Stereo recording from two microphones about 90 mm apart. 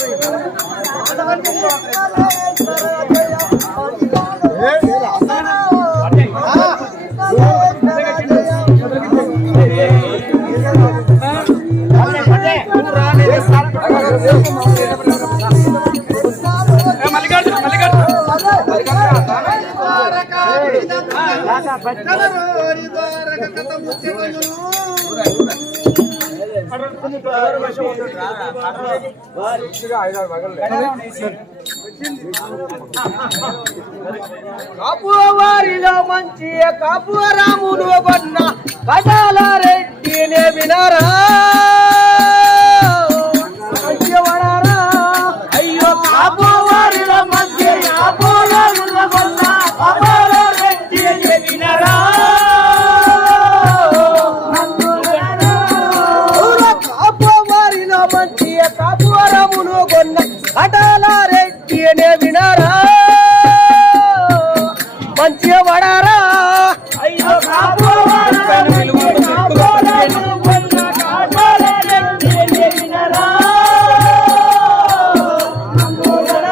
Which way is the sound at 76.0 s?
20° right (ahead or behind).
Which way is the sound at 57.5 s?
35° right (ahead or behind).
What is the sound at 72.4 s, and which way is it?
Music, 30° right (ahead or behind).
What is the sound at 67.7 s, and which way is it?
Music, 20° right (ahead or behind).